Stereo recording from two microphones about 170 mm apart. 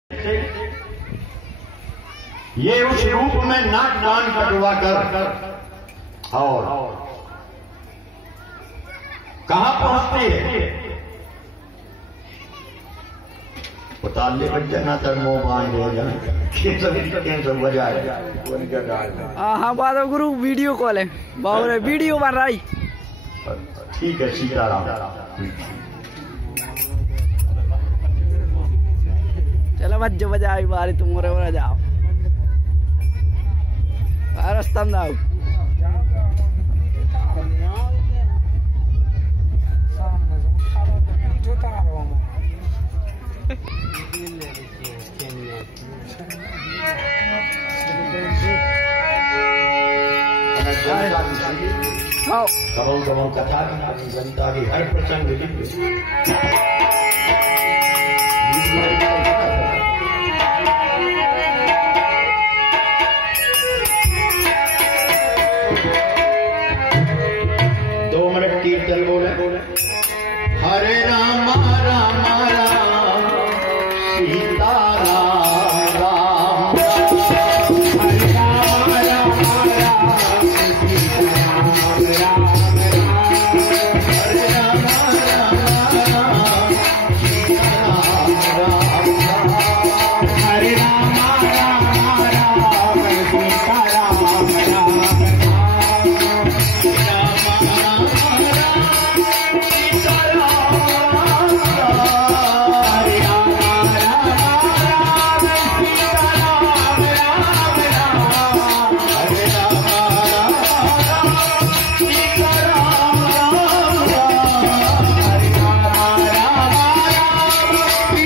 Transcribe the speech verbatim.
ये उस रूप में नाक कान कटवा कर और कहां पहुंचती है? उतारले बच्चे ना तर मुंह बांध ले जाए बजाए। हाँ बात गुरु वीडियो कॉल है बाबू वीडियो बन रहा है। ठीक है सीताराम। चलो बच्चे बजाओ बारी तुम मोरे जाओ रास्ता में आओ। कबल कबल कथा की जनता की हर प्रसंग दो मिनट कीर्तन बोले हरे राम राम राम सीता राम राम हरे राम राम राम सीता राम हरे राम राम राम सीता राम हरे राम राम राम सीता राम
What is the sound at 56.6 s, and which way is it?
Music, 60° right (ahead or behind).